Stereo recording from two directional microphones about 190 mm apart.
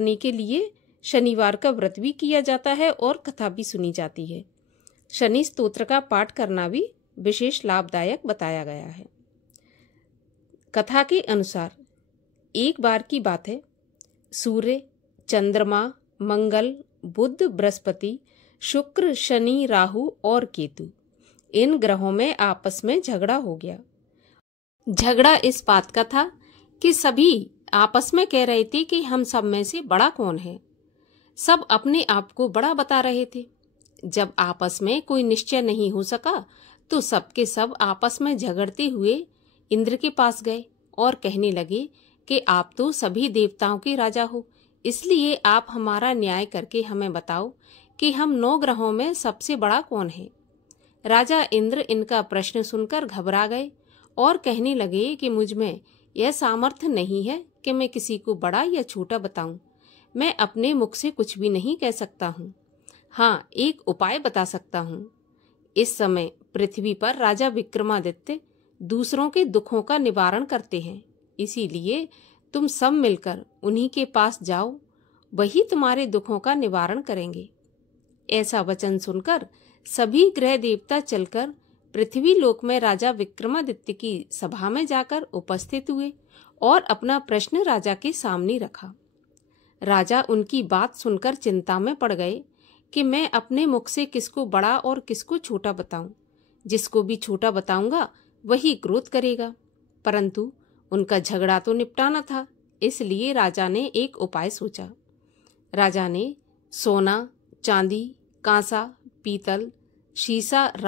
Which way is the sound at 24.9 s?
35° left (ahead or behind).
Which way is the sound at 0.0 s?
35° left (ahead or behind).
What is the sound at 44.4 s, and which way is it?
Speech, 35° left (ahead or behind).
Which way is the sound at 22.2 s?
40° left (ahead or behind).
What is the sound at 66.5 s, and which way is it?
A woman's voice, 35° left (ahead or behind).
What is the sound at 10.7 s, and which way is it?
A woman's voice, 40° left (ahead or behind).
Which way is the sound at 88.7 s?
35° left (ahead or behind).